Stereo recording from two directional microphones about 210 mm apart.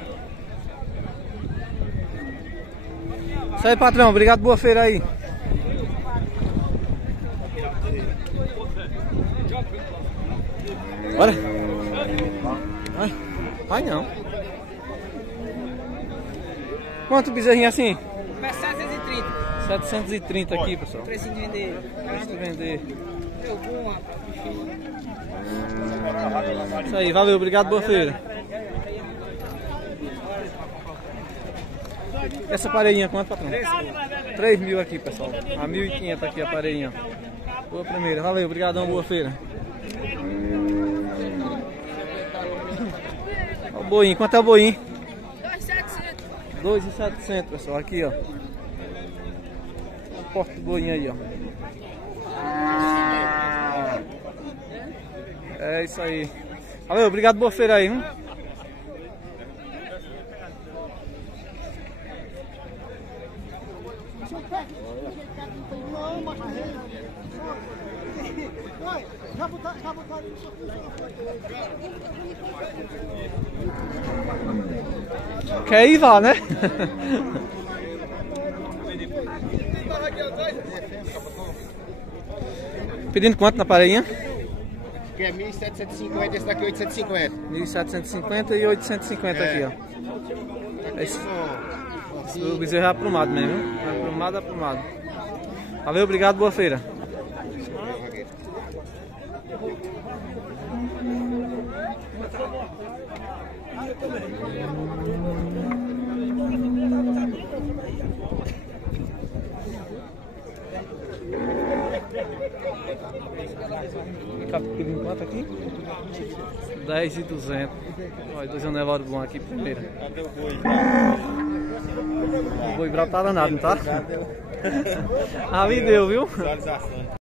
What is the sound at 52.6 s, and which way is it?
Livestock, 20° right (ahead or behind).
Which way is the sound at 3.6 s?
20° right (ahead or behind).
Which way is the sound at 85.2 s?
30° left (ahead or behind).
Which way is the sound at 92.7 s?
10° right (ahead or behind).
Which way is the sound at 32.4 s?
20° right (ahead or behind).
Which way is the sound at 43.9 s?
10° right (ahead or behind).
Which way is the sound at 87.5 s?
15° right (ahead or behind).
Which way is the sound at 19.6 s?
10° right (ahead or behind).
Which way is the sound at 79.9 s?
55° right (ahead or behind).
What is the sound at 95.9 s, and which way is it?
A man's voice, 5° right (ahead or behind).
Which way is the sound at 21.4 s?
45° right (ahead or behind).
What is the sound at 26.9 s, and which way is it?
A man's voice, 25° right (ahead or behind).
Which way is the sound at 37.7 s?
15° right (ahead or behind).